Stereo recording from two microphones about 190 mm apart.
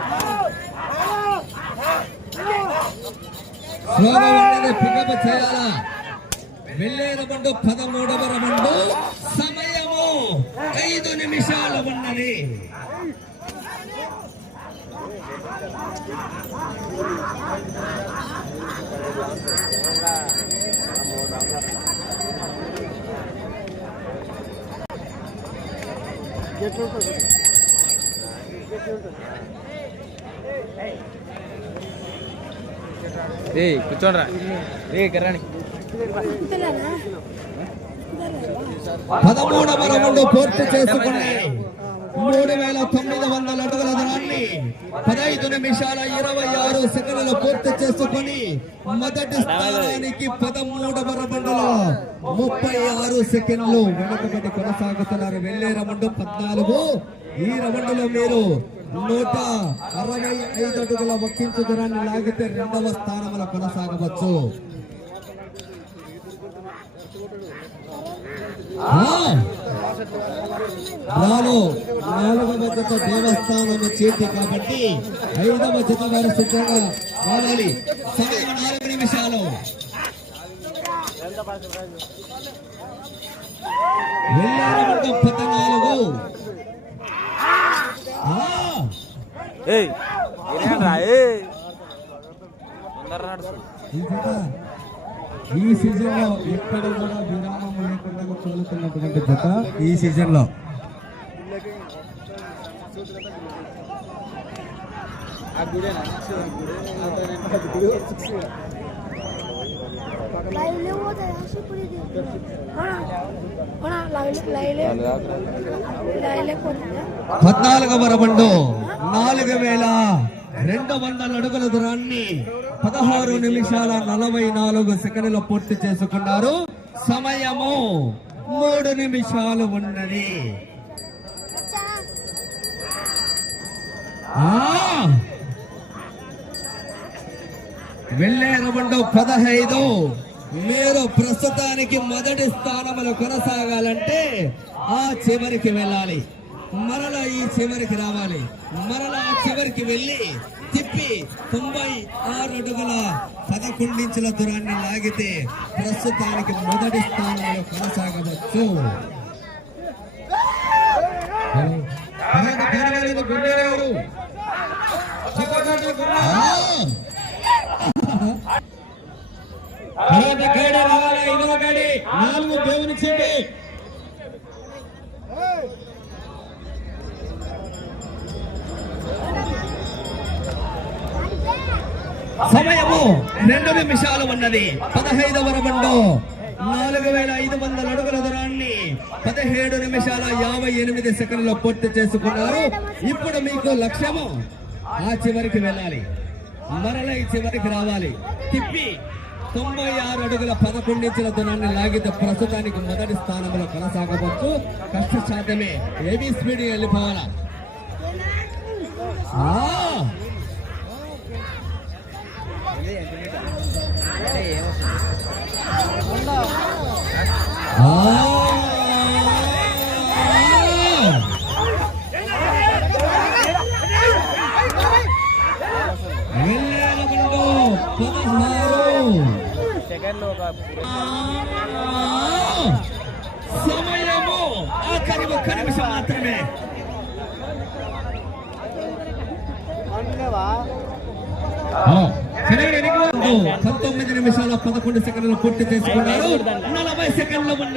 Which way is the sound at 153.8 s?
40° left (ahead or behind).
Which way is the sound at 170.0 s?
40° left (ahead or behind).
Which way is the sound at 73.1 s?
40° left (ahead or behind).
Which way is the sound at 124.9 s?
10° left (ahead or behind).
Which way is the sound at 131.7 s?
15° right (ahead or behind).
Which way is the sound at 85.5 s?
30° left (ahead or behind).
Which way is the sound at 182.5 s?
10° left (ahead or behind).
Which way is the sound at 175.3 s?
45° right (ahead or behind).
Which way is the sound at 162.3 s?
60° left (ahead or behind).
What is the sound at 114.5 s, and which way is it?
A man's voice, 5° right (ahead or behind).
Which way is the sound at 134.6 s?
10° left (ahead or behind).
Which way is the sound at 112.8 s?
10° right (ahead or behind).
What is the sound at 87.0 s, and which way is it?
Cattle, 35° right (ahead or behind).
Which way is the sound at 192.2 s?
10° right (ahead or behind).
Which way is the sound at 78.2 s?
55° left (ahead or behind).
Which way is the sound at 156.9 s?
Centre (ahead or behind).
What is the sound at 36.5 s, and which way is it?
Speech, 40° right (ahead or behind).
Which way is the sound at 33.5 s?
60° right (ahead or behind).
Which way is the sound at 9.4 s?
60° left (ahead or behind).